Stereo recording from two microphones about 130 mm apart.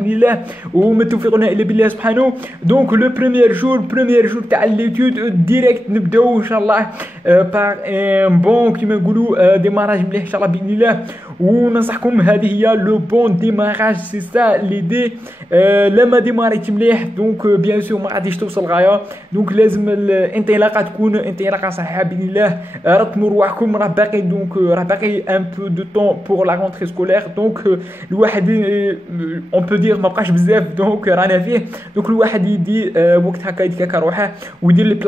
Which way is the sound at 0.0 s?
10° right (ahead or behind).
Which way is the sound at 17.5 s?
15° right (ahead or behind).